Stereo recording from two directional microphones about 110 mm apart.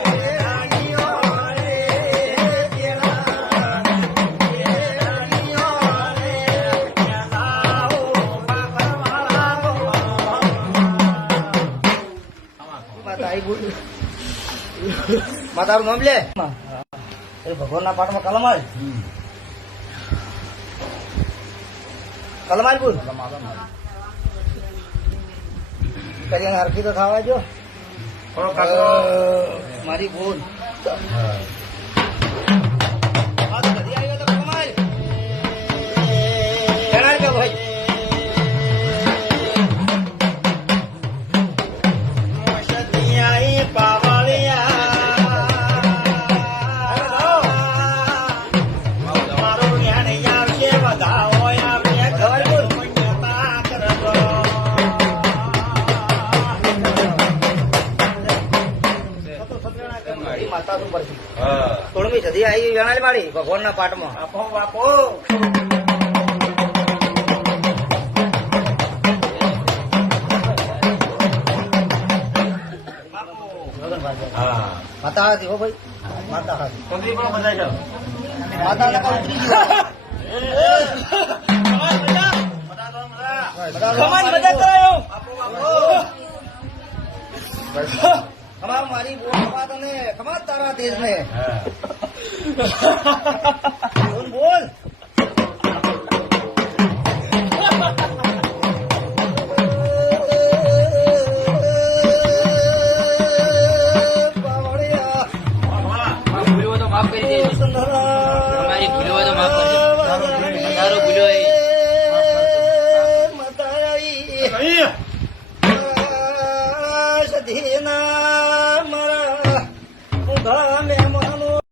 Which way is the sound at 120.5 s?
30° right (ahead or behind).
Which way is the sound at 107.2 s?
15° right (ahead or behind).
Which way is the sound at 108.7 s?
Centre (ahead or behind).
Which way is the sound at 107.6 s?
20° right (ahead or behind).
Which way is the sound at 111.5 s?
35° right (ahead or behind).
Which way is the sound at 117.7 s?
30° right (ahead or behind).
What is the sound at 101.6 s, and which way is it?
Music, 30° right (ahead or behind).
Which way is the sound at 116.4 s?
35° right (ahead or behind).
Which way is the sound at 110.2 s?
30° right (ahead or behind).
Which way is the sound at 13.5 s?
15° right (ahead or behind).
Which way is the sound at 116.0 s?
35° right (ahead or behind).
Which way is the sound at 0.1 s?
25° right (ahead or behind).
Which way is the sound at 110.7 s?
Centre (ahead or behind).